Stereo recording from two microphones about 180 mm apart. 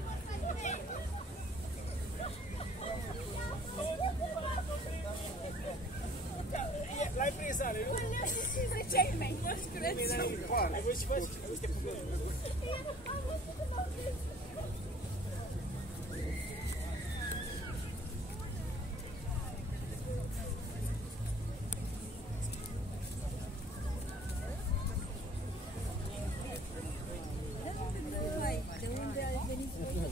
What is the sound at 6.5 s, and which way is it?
Hubbub, 45° left (ahead or behind).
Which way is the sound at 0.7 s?
40° left (ahead or behind).